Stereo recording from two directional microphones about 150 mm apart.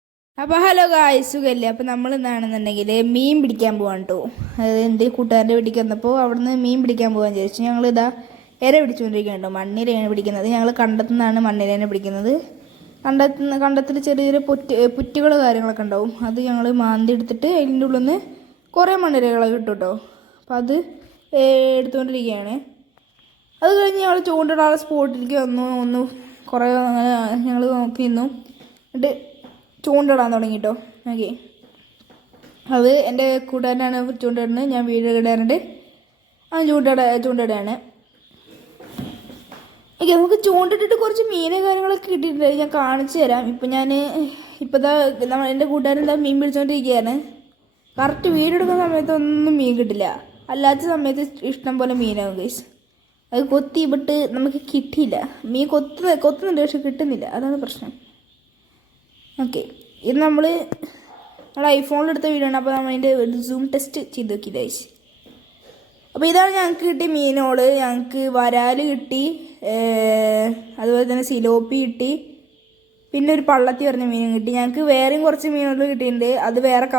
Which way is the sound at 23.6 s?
30° right (ahead or behind).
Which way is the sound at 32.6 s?
30° right (ahead or behind).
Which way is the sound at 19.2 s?
45° right (ahead or behind).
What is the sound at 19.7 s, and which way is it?
Speech, 40° right (ahead or behind).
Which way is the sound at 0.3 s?
70° right (ahead or behind).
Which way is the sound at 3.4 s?
35° right (ahead or behind).